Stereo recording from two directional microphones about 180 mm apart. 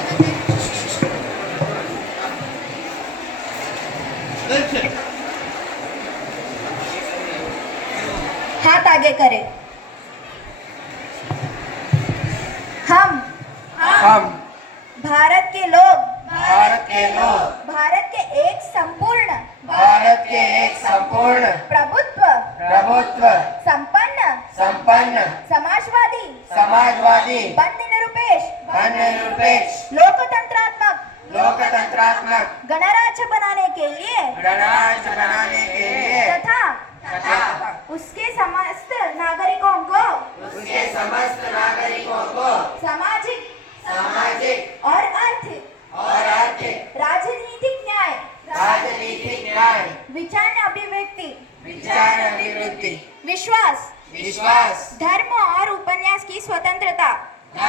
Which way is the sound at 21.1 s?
40° right (ahead or behind).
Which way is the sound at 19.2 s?
45° right (ahead or behind).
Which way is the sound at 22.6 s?
35° right (ahead or behind).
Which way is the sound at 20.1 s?
20° right (ahead or behind).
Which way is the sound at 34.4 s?
35° right (ahead or behind).